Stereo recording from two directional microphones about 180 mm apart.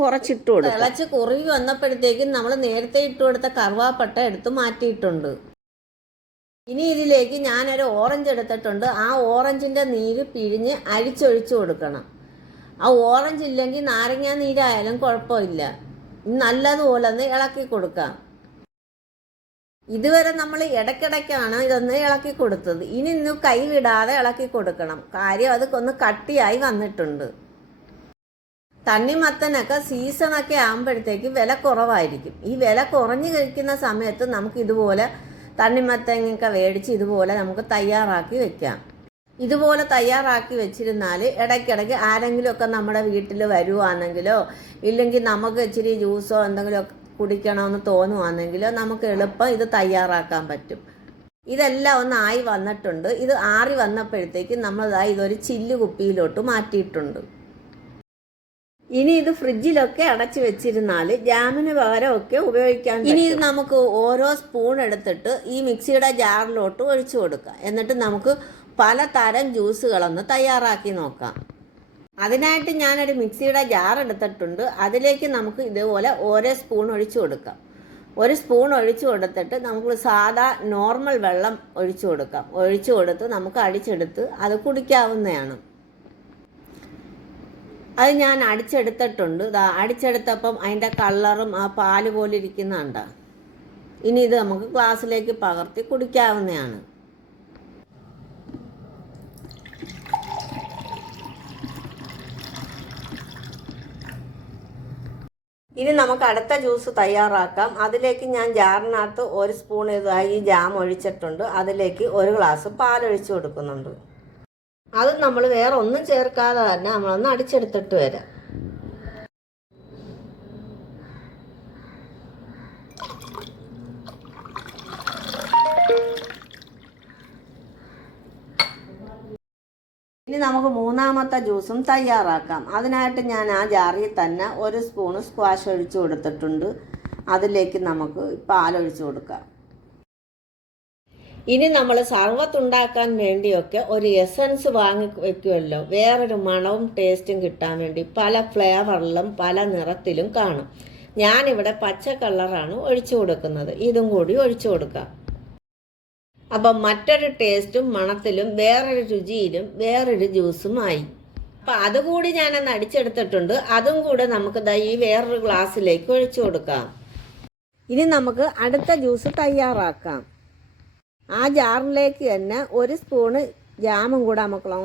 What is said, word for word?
കുറച്ചിട്ട് കൊടുക്കും. തിളച്ച് കുറുകി വന്നപ്പോഴത്തേക്കും നമ്മൾ നേരത്തെ ഇട്ട് കൊടുത്ത കറുവാപ്പട്ട എടുത്ത് മാറ്റിയിട്ടുണ്ട്. ഇനി ഇതിലേക്ക് ഞാനൊരു ഓറഞ്ച് എടുത്തിട്ടുണ്ട്. ആ ഓറഞ്ചിൻ്റെ നീര് പിഴിഞ്ഞ് അരിച്ചൊഴിച്ച് കൊടുക്കണം. ആ ഓറഞ്ച് ഇല്ലെങ്കിൽ നാരങ്ങ നീരായാലും കുഴപ്പമില്ല. നല്ലതുപോലെ ഒന്ന് ഇളക്കി കൊടുക്കാം. ഇതുവരെ നമ്മൾ ഇടയ്ക്കിടയ്ക്കാണ് ഇതൊന്ന് ഇളക്കി കൊടുത്തത്. ഇനി ഇന്ന് കൈവിടാതെ ഇളക്കി കൊടുക്കണം. കാര്യം അത് ഒന്ന് കട്ടിയായി വന്നിട്ടുണ്ട്. തണ്ണിമത്തനൊക്കെ സീസണൊക്കെ ആകുമ്പോഴത്തേക്ക് വില കുറവായിരിക്കും. ഈ വില കുറഞ്ഞു കഴിക്കുന്ന സമയത്ത് നമുക്ക് ഇതുപോലെ തണ്ണിമത്തങ്ങയൊക്കെ മേടിച്ച് ഇതുപോലെ നമുക്ക് തയ്യാറാക്കി വെക്കാം. ഇതുപോലെ തയ്യാറാക്കി വെച്ചിരുന്നാൽ ഇടയ്ക്കിടയ്ക്ക് ആരെങ്കിലുമൊക്കെ നമ്മുടെ വീട്ടിൽ വരുവാണെങ്കിലോ ഇല്ലെങ്കിൽ നമുക്ക് ഇച്ചിരി ജ്യൂസോ എന്തെങ്കിലുമൊക്കെ കുടിക്കണമെന്ന് തോന്നുവാണെങ്കിലോ നമുക്ക് എളുപ്പം ഇത് തയ്യാറാക്കാൻ പറ്റും. ഇതെല്ലാം ഒന്ന് ആയി വന്നിട്ടുണ്ട്. ഇത് ആറി വന്നപ്പോഴത്തേക്ക് നമ്മൾ ഇതൊരു ചില്ല് കുപ്പിയിലോട്ട് മാറ്റിയിട്ടുണ്ട്. ഇനി ഇത് ഫ്രിഡ്ജിലൊക്കെ അടച്ചു വെച്ചിരുന്നാൽ ജാമിന് പകരമൊക്കെ ഉപയോഗിക്കാൻ. ഇനി ഇത് നമുക്ക് ഓരോ സ്പൂൺ എടുത്തിട്ട് ഈ മിക്സിയുടെ ജാറിലോട്ട് ഒഴിച്ചു കൊടുക്കാം. എന്നിട്ട് നമുക്ക് പലതരം ജ്യൂസുകളൊന്ന് തയ്യാറാക്കി നോക്കാം. അതിനായിട്ട് ഞാനൊരു മിക്സിയുടെ ജാർ എടുത്തിട്ടുണ്ട്. അതിലേക്ക് നമുക്ക് ഇതുപോലെ ഓരോ സ്പൂൺ ഒഴിച്ചു കൊടുക്കാം. ഒരു സ്പൂൺ ഒഴിച്ചു കൊടുത്തിട്ട് നമുക്ക് സാധാ നോർമൽ വെള്ളം ഒഴിച്ചു കൊടുക്കാം. ഒഴിച്ചു കൊടുത്ത് നമുക്ക് അടിച്ചെടുത്ത് അത് കുടിക്കാവുന്നതാണ്. അത് ഞാൻ അടിച്ചെടുത്തിട്ടുണ്ട്. ഇതാ അടിച്ചെടുത്തപ്പം അതിൻ്റെ കളറും ആ പാല് പോലെ ഇരിക്കുന്നുണ്ട്. ഇനി ഇത് നമുക്ക് ഗ്ലാസ്സിലേക്ക് പകർത്തി കുടിക്കാവുന്നതാണ്. ഇനി നമുക്ക് അടുത്ത ജ്യൂസ് തയ്യാറാക്കാം. അതിലേക്ക് ഞാൻ ജാറിനകത്ത് ഒരു സ്പൂൺ ഇതായി ജാം ഒഴിച്ചിട്ടുണ്ട്. അതിലേക്ക് ഒരു ഗ്ലാസ് പാലൊഴിച്ച് കൊടുക്കുന്നുണ്ട്. അത് നമ്മൾ വേറെ ഒന്നും ചേർക്കാതെ തന്നെ നമ്മളൊന്ന് അടിച്ചെടുത്തിട്ട് വരാം. ഇനി നമുക്ക് മൂന്നാമത്തെ ജ്യൂസും തയ്യാറാക്കാം. അതിനായിട്ട് ഞാൻ ആ ജാറിൽ തന്നെ ഒരു സ്പൂണ് സ്ക്വാഷ് ഒഴിച്ച് കൊടുത്തിട്ടുണ്ട്. അതിലേക്ക് നമുക്ക് പാലൊഴിച്ച് കൊടുക്കാം. ഇനി നമ്മൾ സർവത്ത് ഉണ്ടാക്കാൻ വേണ്ടിയൊക്കെ ഒരു എസൻസ് വാങ്ങി വെക്കുമല്ലോ, വേറൊരു മണവും ടേസ്റ്റും കിട്ടാൻ വേണ്ടി. പല ഫ്ലേവറിലും പല നിറത്തിലും കാണും. ഞാനിവിടെ പച്ച കളറാണ് ഒഴിച്ചു കൊടുക്കുന്നത്. ഇതും കൂടി ഒഴിച്ചു കൊടുക്കാം. അപ്പം മറ്റൊരു ടേസ്റ്റും മണത്തിലും വേറൊരു രുചിയിലും വേറൊരു ജ്യൂസുമായി. അപ്പം അതുകൂടി ഞാനൊന്ന് അടിച്ചെടുത്തിട്ടുണ്ട്. അതും കൂടെ നമുക്ക് ഈ വേറൊരു ഗ്ലാസ്സിലേക്ക് ഒഴിച്ചു കൊടുക്കാം. ഇനി നമുക്ക് അടുത്ത ജ്യൂസ് തയ്യാറാക്കാം. ആ ജാറിലേക്ക് തന്നെ ഒരു സ്പൂണ് ജാമും കൂടെ നമുക്ക്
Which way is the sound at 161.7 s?
45° right (ahead or behind).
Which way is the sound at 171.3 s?
25° right (ahead or behind).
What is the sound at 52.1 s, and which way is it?
A woman's voice, 15° right (ahead or behind).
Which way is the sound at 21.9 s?
20° right (ahead or behind).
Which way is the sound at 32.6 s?
15° right (ahead or behind).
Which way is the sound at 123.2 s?
10° right (ahead or behind).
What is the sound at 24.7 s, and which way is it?
A woman's voice, 15° right (ahead or behind).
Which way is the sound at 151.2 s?
35° right (ahead or behind).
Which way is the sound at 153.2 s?
40° right (ahead or behind).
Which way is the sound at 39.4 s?
20° right (ahead or behind).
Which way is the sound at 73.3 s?
15° right (ahead or behind).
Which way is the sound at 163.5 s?
50° right (ahead or behind).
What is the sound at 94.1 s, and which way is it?
A woman's voice, 25° right (ahead or behind).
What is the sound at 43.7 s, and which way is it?
A woman's voice, 15° right (ahead or behind).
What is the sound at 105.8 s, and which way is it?
A woman's voice, centre (ahead or behind).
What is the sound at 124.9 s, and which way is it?
Water, 10° right (ahead or behind).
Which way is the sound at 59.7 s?
20° right (ahead or behind).